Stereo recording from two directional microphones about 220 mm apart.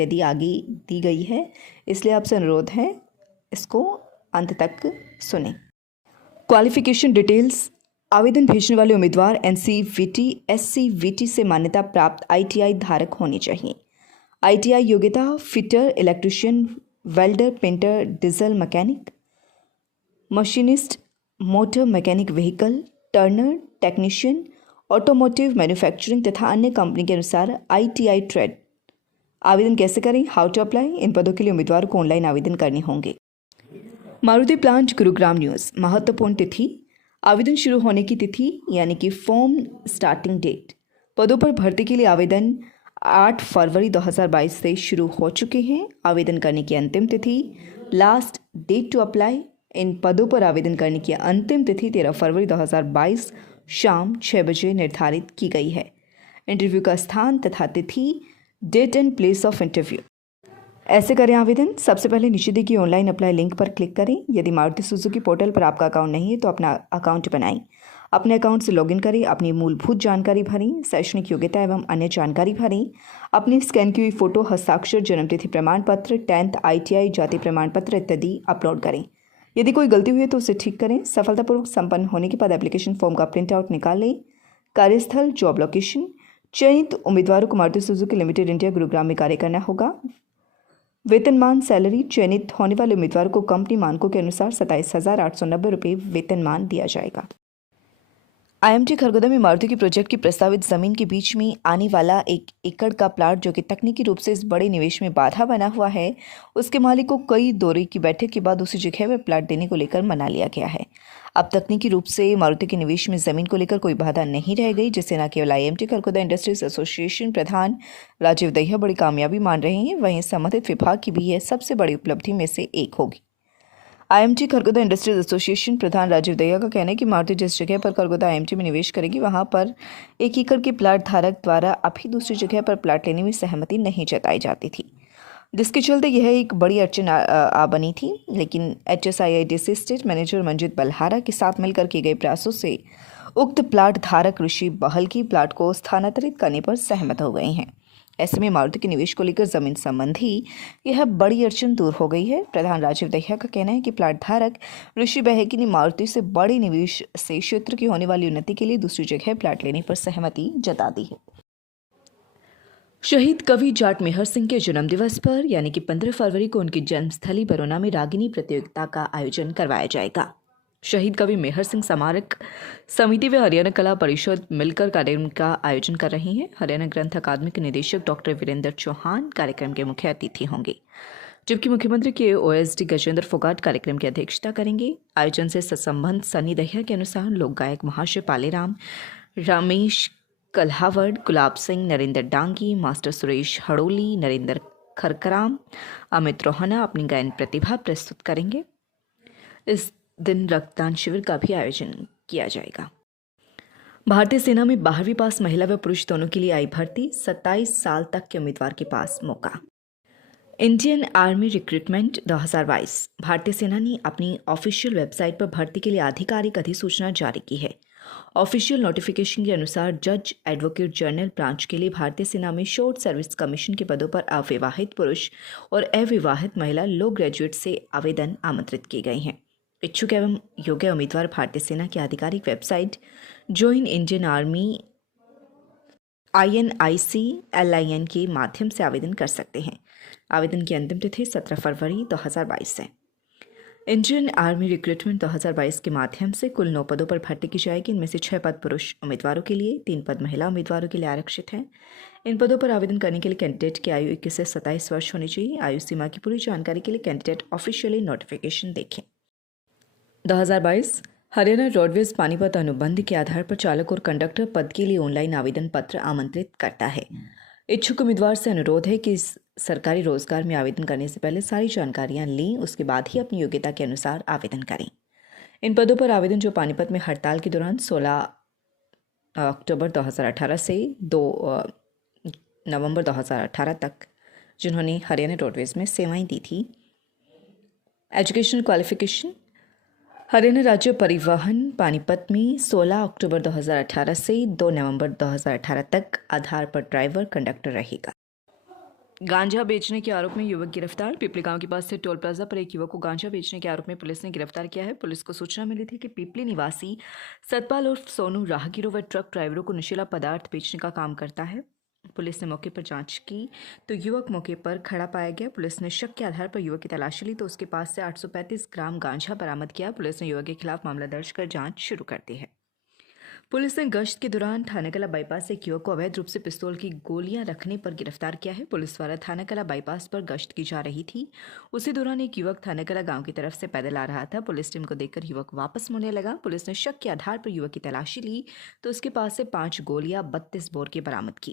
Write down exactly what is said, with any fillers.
यदि आगे दी गई है, इसलिए आपसे अनुरोध है इसको अंत तक सुनें। Qualification details. आवेदन भेजने वाले उम्मीदवार एनसीवीटी, एससीवीटी से मान्यता प्राप्त आईटीआई धारक होने चाहिए। आईटीआई योग्यता fitter, electrician, welder, painter, diesel mechanic, machinist, motor mechanic vehicle, Turner, technician, automotive manufacturing तथा अन्य कंपनी के अनुसार आईटीआई ट्रेड। आवेदन कैसे करें? How to apply. इन पदों के लिए उम्मीदवार को ऑनलाइन आवेदन करने होंगे। Maruti plant Gurugram news. महत्वपूर्ण तिथि। आवेदन शुरू होने की तिथि यानी कि फॉर्म स्टार्टिंग डेट। पदों पर भर्ती के लिए आवेदन आठ फरवरी दो हज़ार बाईस से शुरू हो चुके हैं। आवेदन करने की अंतिम तिथि लास्ट डेट टू अप्लाई। इन पदों पर आवेदन करने की अंतिम तिथि तेरह फरवरी दो हज़ार बाईस शाम छः बजे निर्धारित की गई है। इंटरव्यू का स्थान तथा तिथि, date and place of interview. ऐसे करें आवेदन। सबसे पहले नीचे दी गई ऑनलाइन अप्लाई लिंक पर क्लिक करें। यदि मारुति सुजुकी पोर्टल पर आपका अकाउंट नहीं है तो अपना अकाउंट बनाएं। अपने अकाउंट से लॉगिन करें, अपनी मूलभूत जानकारी भरें, शैक्षणिक योग्यता एवं अन्य जानकारी भरें, अपनी स्कैन की हुई फोटो, हस्ताक्षर, जन्मतिथि प्रमाण पत्र, टेंथ, आईटीआई, जाति प्रमाण पत्र इत्यादि अपलोड करें। यदि कोई गलती हुई है तो उसे ठीक करें। सफलतापूर्वक संपन्न होने के बाद एप्लीकेशन फॉर्म का प्रिंट आउट निकाल लें। कार्यस्थल, जॉब लोकेशन। चयनित उम्मीदवारों को Maruti Suzuki limited India Gurugram में कार्य करना होगा। वेतनमान सैलरी। चयनित होने वाले उम्मीदवार को कंपनी मानकों के अनुसार सत्ताईस हजार आठ सौ नब्बे रुपये वेतनमान दिया जाएगा। आईएमटी खरगोदा में मारुति के प्रोजेक्ट की प्रस्तावित जमीन के बीच में आने वाला एक एकड़ का प्लाट जो कि तकनीकी रूप से इस बड़े निवेश में बाधा बना हुआ है, उसके मालिक को कई दौरे की बैठक के बाद उसी जगह पर प्लाट देने को लेकर मना लिया गया है। अब तकनीकी रूप से मारुति के निवेश में जमीन को लेकर कोई बाधा नहीं रह गई, जिससे न केवल आईएमटी खरगोदा इंडस्ट्रीज एसोसिएशन प्रधान राजीव दहिया बड़ी कामयाबी मान रहे हैं, वहीं संबंधित विभाग की भी यह सबसे बड़ी उपलब्धि में से एक होगी। आईएमटी खरगोदा इंडस्ट्रीज एसोसिएशन प्रधान राजीव दहिया का कहना है कि मारुति जिस जगह पर खरगोदा आईएमटी में निवेश करेगी वहां पर एक एकड़ के प्लाट धारक द्वारा अभी दूसरी जगह पर प्लाट लेने में सहमति नहीं जताई जाती थी, जिसके चलते यह एक बड़ी अड़चन आ बनी थी। लेकिन एचएसआईआईडीसी स्टेट मैनेजर मंजित बल्हारा के साथ मिलकर किए गए प्रयासों से उक्त प्लाट धारक ऋषि बहल की प्लाट को स्थानांतरित करने पर सहमत हो गए हैं। ऐसे में मारुति के निवेश को लेकर जमीन संबंधी यह बड़ी अड़चन दूर हो गई है। प्रधान राजीव दहिया का कहना है कि प्लाट धारक ऋषि बहल ने मारुति से बड़े निवेश से क्षेत्र की होने वाली उन्नति के लिए दूसरी जगह प्लाट लेने पर सहमति जता दी है। शहीद कवि जाट मेहर सिंह के जन्मदिवस पर यानी कि पंद्रह फरवरी को उनकी जन्मस्थली बरौना में रागिनी प्रतियोगिता का आयोजन करवाया जाएगा। शहीद कवि मेहर सिंह स्मारक समिति व हरियाणा कला परिषद मिलकर कार्यक्रम का आयोजन कर रही हैं। हरियाणा ग्रंथ अकादमी के निदेशक डॉक्टर वीरेंद्र चौहान कार्यक्रम के मुख्य अतिथि होंगे। जबकि मुख्यमंत्री के ओएसडी गजेंद्र फोगाट कार्यक्रम की अध्यक्षता करेंगे। आयोजन से सत्संबंध सनी दहिया के अनुसार लोक गायक महाशय पालेराम, रमेश कल्हावड़, गुलाब सिंह, नरेंद्र डांगी, मास्टर सुरेश हड़ोली, नरेंद्र खरकराम, अमित रोहना अपनी गायन प्रतिभा प्रस्तुत करेंगे। इस दिन रक्तदान शिविर का भी आयोजन किया जाएगा। भारतीय सेना में बारहवीं पास महिला व पुरुष दोनों के लिए आई भर्ती, सत्ताईस साल तक के उम्मीदवार के पास मौका। इंडियन आर्मी रिक्रूटमेंट दो हज़ार बाईस भारतीय सेना ने अपनी ऑफिशियल वेबसाइट पर भर्ती के लिए आधिकारिक अधिसूचना जारी की है। ऑफिशियल नोटिफिकेशन के अनुसार जज एडवोकेट जनरल ब्रांच के लिए भारतीय सेना में शॉर्ट सर्विस कमीशन के पदों पर अविवाहित पुरुष और अविवाहित महिला लो ग्रेजुएट से आवेदन आमंत्रित किए गए हैं। इच्छुक एवं योग्य उम्मीदवार भारतीय सेना की आधिकारिक website join Indian army I N I C L I N के माध्यम से आवेदन कर सकते हैं। आवेदन की अंतिम तिथि सत्रह फरवरी दो हज़ार बाईस है। इंडियन आर्मी रिक्रूटमेंट दो हज़ार बाईस के माध्यम से कुल नौ पदों पर भर्ती की जाएगी। इनमें से छह पद पुरुष उम्मीदवारों के लिए, तीन पद महिला उम्मीदवारों के लिए आरक्षित हैं। इन पदों पर आवेदन करने के लिए कैंडिडेट की आयु इक्कीस से सत्ताईस वर्ष होनी चाहिए। आयु सीमा की पूरी जानकारी के लिए कैंडिडेट ऑफिशियली नोटिफिकेशन देखें। दो हज़ार बाईस हरियाणा रोडवेज पानीपत अनुबंध के आधार पर चालक और कंडक्टर पद के लिए ऑनलाइन आवेदन पत्र आमंत्रित करता है। इच्छुक उम्मीदवार से अनुरोध है कि इस सरकारी रोजगार में आवेदन करने से पहले सारी जानकारियां लें, उसके बाद ही अपनी योग्यता के अनुसार आवेदन करें। इन पदों पर आवेदन जो पानीपत में हड़ताल के दौरान सोलह अक्टूबर दो हज़ार अठारह से दो नवंबर दो हज़ार अठारह तक जिन्होंने हरियाणा रोडवेज में सेवाएं दी थी। एजुकेशनल क्वालिफिकेशन हरियाणा राज्य परिवहन पानीपत में सोलह अक्टूबर दो हज़ार अठारह से दो नवंबर दो हज़ार अठारह तक आधार पर ड्राइवर कंडक्टर रहेगा। गांजा बेचने के आरोप में युवक गिरफ्तार। पिपली गांव के पास से टोल प्लाजा पर एक युवक को गांजा बेचने के आरोप में पुलिस ने गिरफ्तार किया है। पुलिस को सूचना मिली थी कि पिपली निवासी सतपाल और सोनू राहगीरों व ट्रक ड्राइवरों को नशीला पदार्थ बेचने का काम करता है। पुलिस ने मौके पर जांच की तो युवक मौके पर खड़ा पाया गया। पुलिस ने शक के आधार पर युवक की तलाशी ली तो उसके पास से आठ सौ पैंतीस ग्राम गांजा बरामद किया। पुलिस ने युवक के खिलाफ मामला दर्ज कर जांच शुरू कर दी है। पुलिस ने गश्त के दौरान थानाकला बाईपास से एक युवक को अवैध रूप से पिस्तौल की गोलियां रखने पर गिरफ्तार किया है। पुलिस द्वारा थानाकला बाईपास पर गश्त की जा रही थी। उसी दौरान एक युवक थानाकला गांव की तरफ से पैदल आ रहा था। पुलिस टीम को देखकर युवक वापस मुड़ने लगा। पुलिस ने शक के आधार पर युवक की तलाशी ली तो उसके पास से पांच गोलियां बत्तीस बोर की बरामद की।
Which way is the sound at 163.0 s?
30° left (ahead or behind).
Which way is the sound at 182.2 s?
40° left (ahead or behind).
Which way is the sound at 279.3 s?
30° left (ahead or behind).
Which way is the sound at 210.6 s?
35° left (ahead or behind).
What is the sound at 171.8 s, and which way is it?
A woman's voice, 55° left (ahead or behind).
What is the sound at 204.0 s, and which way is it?
A woman's voice, 45° left (ahead or behind).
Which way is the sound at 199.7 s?
35° left (ahead or behind).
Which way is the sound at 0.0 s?
45° left (ahead or behind).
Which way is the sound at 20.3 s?
40° left (ahead or behind).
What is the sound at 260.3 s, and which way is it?
A woman's voice, 30° left (ahead or behind).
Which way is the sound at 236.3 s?
45° left (ahead or behind).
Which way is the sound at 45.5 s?
55° left (ahead or behind).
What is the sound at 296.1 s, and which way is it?
Speech, 30° left (ahead or behind).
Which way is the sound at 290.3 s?
35° left (ahead or behind).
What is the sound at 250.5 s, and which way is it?
A woman's voice, 40° left (ahead or behind).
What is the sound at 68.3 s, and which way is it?
Speech, 35° left (ahead or behind).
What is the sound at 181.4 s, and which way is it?
A woman's voice, 40° left (ahead or behind).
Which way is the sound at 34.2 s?
50° left (ahead or behind).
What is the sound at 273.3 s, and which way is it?
A woman's voice, 25° left (ahead or behind).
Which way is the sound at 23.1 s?
40° left (ahead or behind).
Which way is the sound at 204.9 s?
45° left (ahead or behind).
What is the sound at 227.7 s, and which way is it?
A woman's voice, 45° left (ahead or behind).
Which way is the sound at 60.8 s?
35° left (ahead or behind).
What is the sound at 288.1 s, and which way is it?
Speech, 30° left (ahead or behind).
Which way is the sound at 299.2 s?
50° left (ahead or behind).